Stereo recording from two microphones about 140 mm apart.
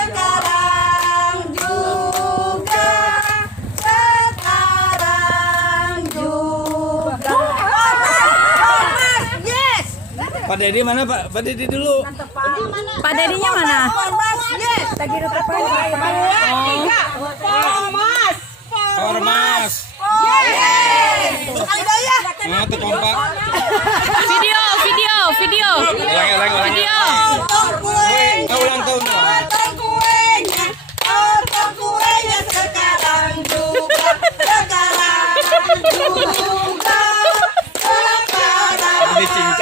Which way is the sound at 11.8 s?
60° left (ahead or behind).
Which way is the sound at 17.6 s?
25° left (ahead or behind).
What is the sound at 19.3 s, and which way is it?
Speech, 90° left.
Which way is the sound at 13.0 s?
20° left (ahead or behind).